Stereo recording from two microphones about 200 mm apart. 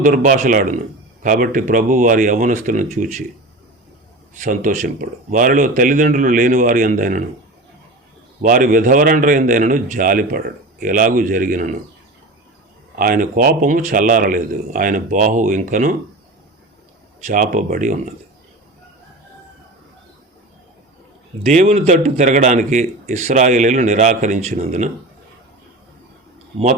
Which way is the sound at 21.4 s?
35° right (ahead or behind).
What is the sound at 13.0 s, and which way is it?
A man's voice, 45° right (ahead or behind).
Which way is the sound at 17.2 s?
40° right (ahead or behind).